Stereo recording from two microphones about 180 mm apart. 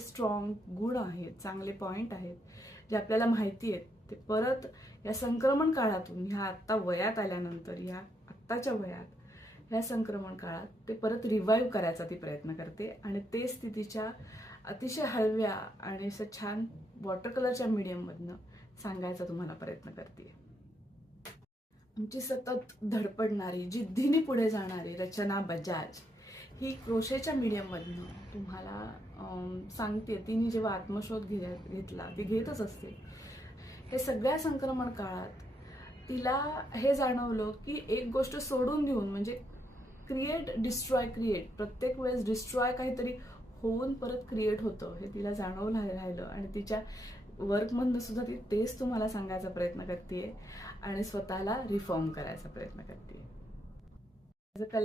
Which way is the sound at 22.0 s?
20° left (ahead or behind).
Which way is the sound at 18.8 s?
20° left (ahead or behind).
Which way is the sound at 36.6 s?
20° left (ahead or behind).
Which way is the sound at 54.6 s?
20° left (ahead or behind).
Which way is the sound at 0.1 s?
15° left (ahead or behind).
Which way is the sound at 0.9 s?
20° left (ahead or behind).